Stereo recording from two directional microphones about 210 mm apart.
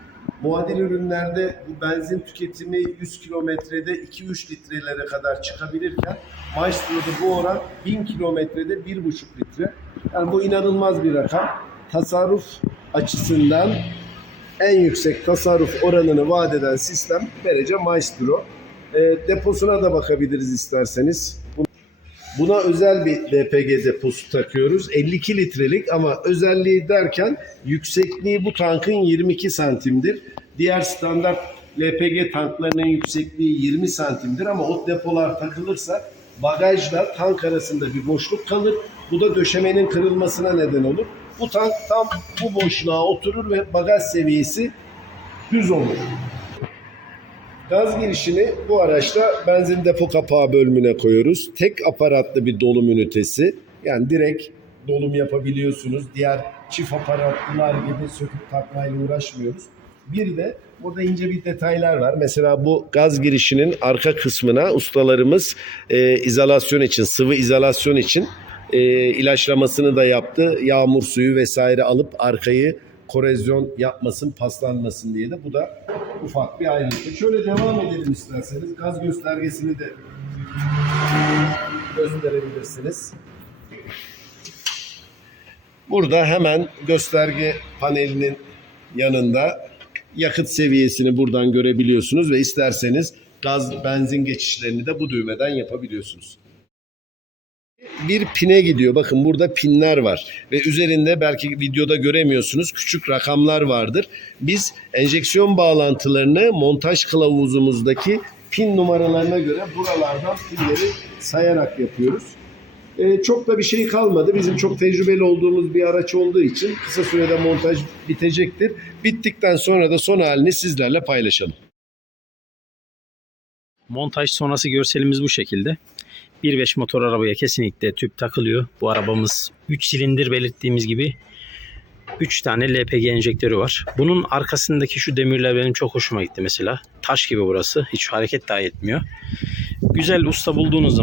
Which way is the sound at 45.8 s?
Centre (ahead or behind).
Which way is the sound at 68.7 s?
30° right (ahead or behind).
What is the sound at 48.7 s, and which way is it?
A man's voice, 45° right (ahead or behind).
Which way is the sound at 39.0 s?
15° left (ahead or behind).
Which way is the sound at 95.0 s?
5° left (ahead or behind).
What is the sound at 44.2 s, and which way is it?
Speech, 30° left (ahead or behind).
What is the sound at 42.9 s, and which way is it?
Speech, 15° left (ahead or behind).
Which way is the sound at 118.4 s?
50° right (ahead or behind).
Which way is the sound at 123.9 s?
Centre (ahead or behind).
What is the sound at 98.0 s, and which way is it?
A man's voice, 45° right (ahead or behind).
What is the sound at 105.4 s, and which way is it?
Speech, 40° right (ahead or behind).